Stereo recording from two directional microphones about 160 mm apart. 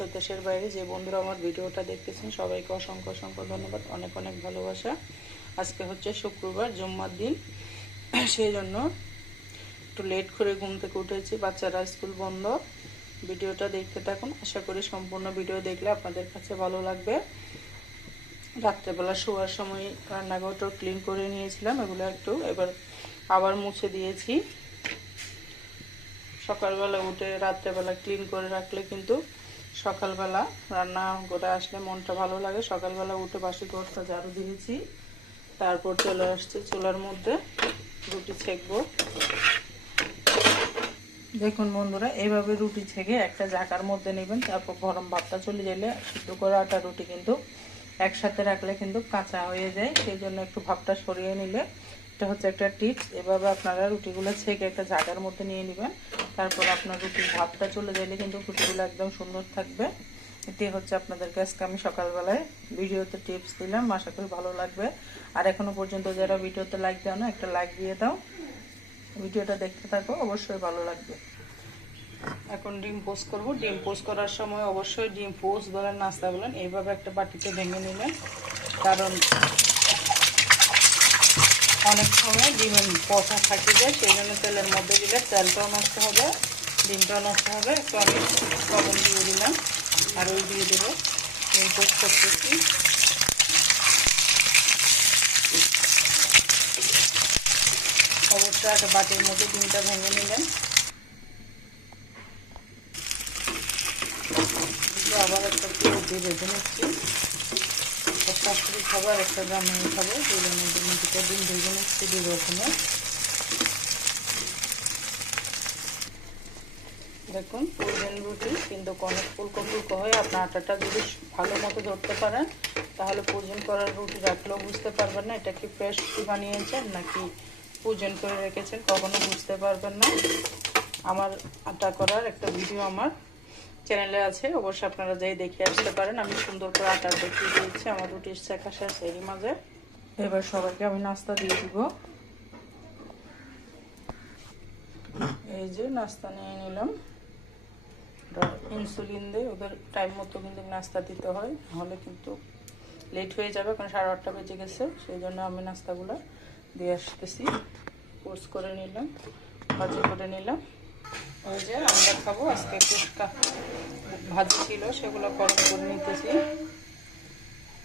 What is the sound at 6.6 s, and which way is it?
Speech, 5° left (ahead or behind).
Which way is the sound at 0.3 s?
10° left (ahead or behind).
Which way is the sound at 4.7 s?
5° left (ahead or behind).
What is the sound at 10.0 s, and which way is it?
Speech, 10° left (ahead or behind).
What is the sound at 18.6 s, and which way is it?
Speech, 5° left (ahead or behind).